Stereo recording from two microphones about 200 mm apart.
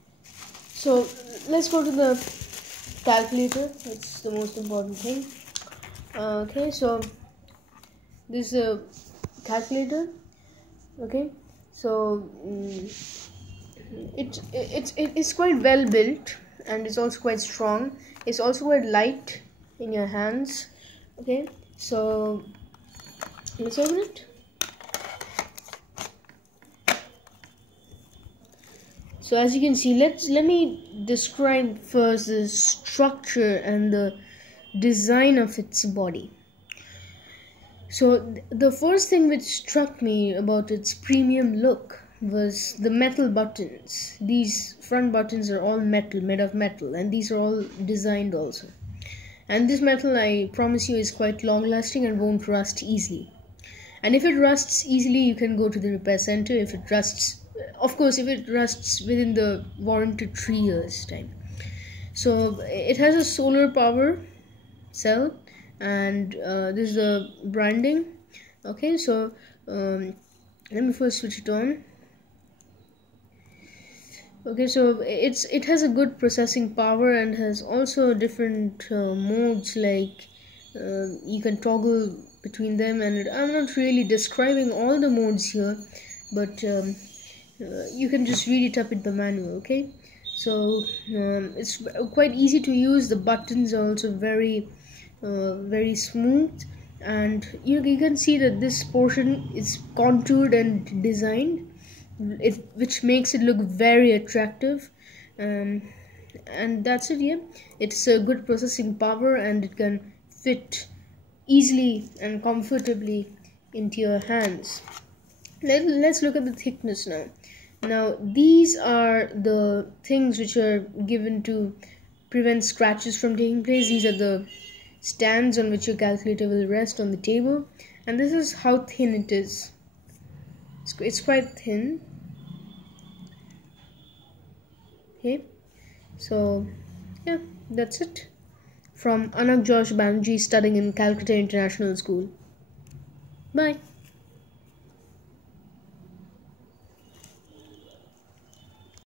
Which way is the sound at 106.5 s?
60° left (ahead or behind).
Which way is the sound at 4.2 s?
30° left (ahead or behind).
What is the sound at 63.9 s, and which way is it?
Speech, 50° left (ahead or behind).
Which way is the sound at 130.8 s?
50° left (ahead or behind).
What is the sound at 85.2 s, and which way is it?
Speech, 50° left (ahead or behind).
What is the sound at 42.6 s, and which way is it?
A woman's voice, 50° left (ahead or behind).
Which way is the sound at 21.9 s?
30° left (ahead or behind).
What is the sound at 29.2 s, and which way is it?
Speech, 25° left (ahead or behind).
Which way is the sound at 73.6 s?
45° left (ahead or behind).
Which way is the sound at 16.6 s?
20° left (ahead or behind).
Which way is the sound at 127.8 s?
50° left (ahead or behind).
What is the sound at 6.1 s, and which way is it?
Speech, 20° left (ahead or behind).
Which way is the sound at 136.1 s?
45° left (ahead or behind).